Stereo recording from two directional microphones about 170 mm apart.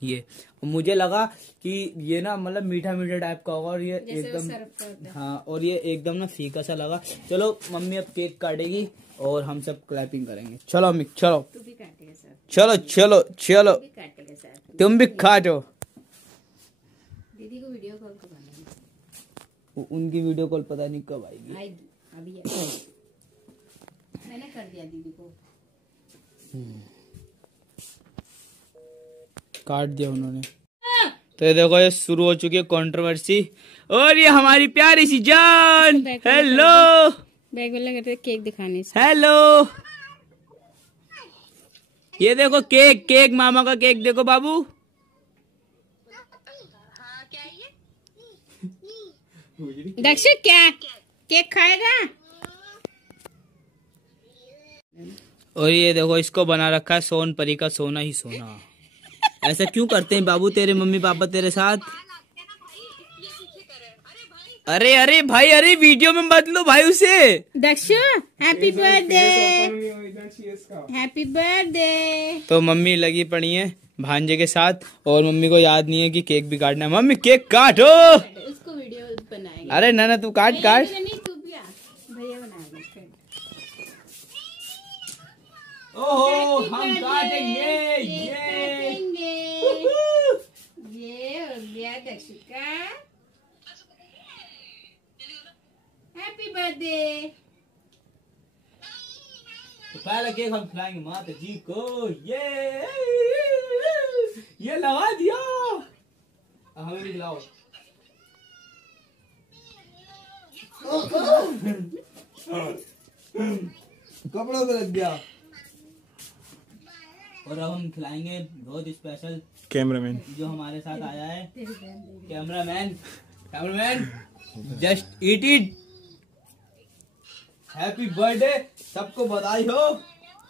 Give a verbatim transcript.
ये मुझे लगा कि ये ना मतलब मीठा मीठा टाइप का होगा और ये एकदम हाँ और ये एकदम ना फीका सा लगा। चलो मम्मी अब केक काटेगी और हम सब क्लैपिंग करेंगे। चलो मम्मी चलो तू भी काटेगा सर। चलो चलो चलो तुम भी काटो। दीदी को वीडियो कॉल करवाना। उनकी वीडियो कॉल पता नहीं कब आएगी। आएगी अभी मैंने कर दिया दीदी को। काट दिया उन्होंने। तो ये देखो ये शुरू हो चुकी है कंट्रोवर्सी और ये हमारी प्यारी सी जान। हेलो बैग वाला कहते केक दिखाने से। हेलो ये देखो केक केक मामा का केक देखो बाबू। हाँ क्या ये दक्षित क्या केक खाएगा। और ये देखो इसको बना रखा है सोन परी का सोना ही सोना। ऐसा क्यों करते हैं बाबू तेरे मम्मी पापा तेरे साथ। अरे अरे भाई अरे वीडियो में मत लो भाई उसे। Dakshu happy birthday happy birthday. तो मम्मी लगी पड़ी है भांजे के साथ और मम्मी को याद नहीं है कि केक भी काटना है। मम्मी केक काटो उसको वीडियो बनाएंगे। अरे ना ना तू काट काट भैया बनाएंगे। ओहो हम काटेंगे ये ये हो गया दक्षित का हैप्पी बर्थडे। तो पहला केक हम खिलाएंगे माता जी को। ये ये लगा दिया हमें भी खिलाओ। कपड़ों में लग गया। और अब हम खिलाएंगे बहुत स्पेशल कैमरामैन जो हमारे साथ आया है। Cameraman cameraman just eat it. Happy birthday सबको बधाई हो।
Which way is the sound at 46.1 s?
20° left (ahead or behind).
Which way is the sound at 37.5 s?
60° left (ahead or behind).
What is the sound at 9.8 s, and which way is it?
Speech, 50° right (ahead or behind).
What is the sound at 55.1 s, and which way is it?
Speech, 5° left (ahead or behind).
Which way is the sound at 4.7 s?
25° left (ahead or behind).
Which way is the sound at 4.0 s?
50° left (ahead or behind).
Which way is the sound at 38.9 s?
20° right (ahead or behind).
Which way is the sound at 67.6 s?
90° left.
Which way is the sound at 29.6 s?
30° right (ahead or behind).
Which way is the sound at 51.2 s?
90° left.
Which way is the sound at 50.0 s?
65° left (ahead or behind).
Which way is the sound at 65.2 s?
10° left (ahead or behind).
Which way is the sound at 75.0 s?
45° left (ahead or behind).